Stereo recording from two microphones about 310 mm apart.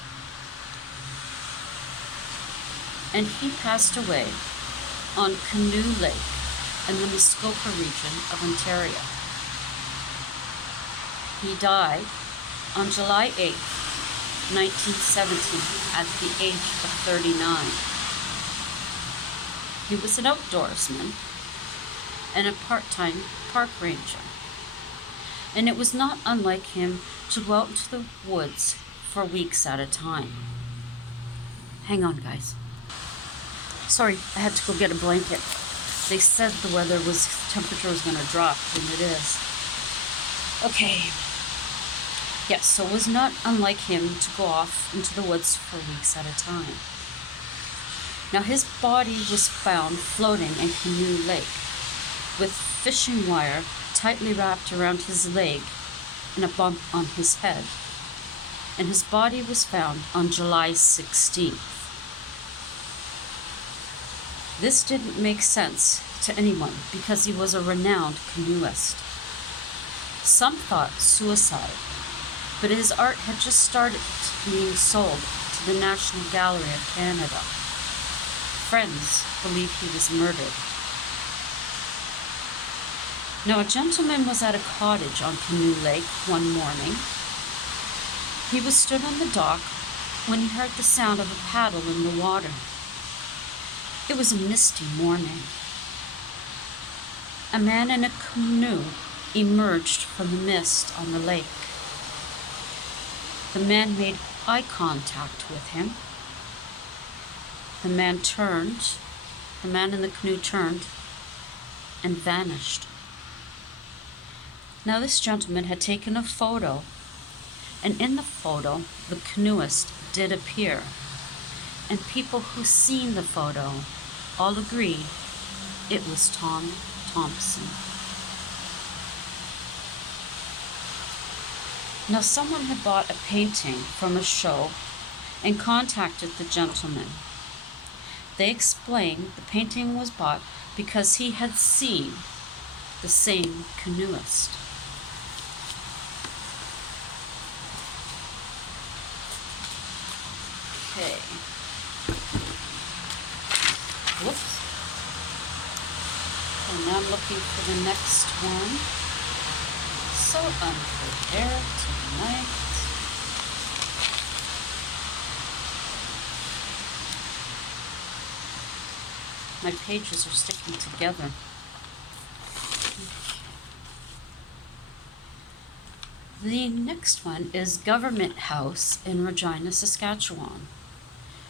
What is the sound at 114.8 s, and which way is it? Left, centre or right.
Speech, left.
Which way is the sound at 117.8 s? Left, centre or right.
Left.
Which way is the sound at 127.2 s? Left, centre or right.
Left.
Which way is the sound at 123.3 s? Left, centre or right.
Left.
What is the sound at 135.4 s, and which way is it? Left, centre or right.
Speech, left.